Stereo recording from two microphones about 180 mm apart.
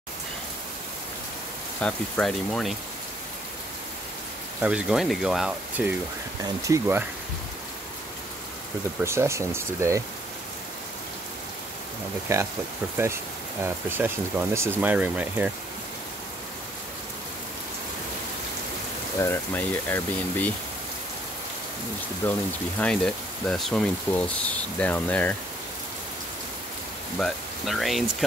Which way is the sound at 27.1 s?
Centre (ahead or behind).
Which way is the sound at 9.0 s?
15° right (ahead or behind).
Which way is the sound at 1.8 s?
5° left (ahead or behind).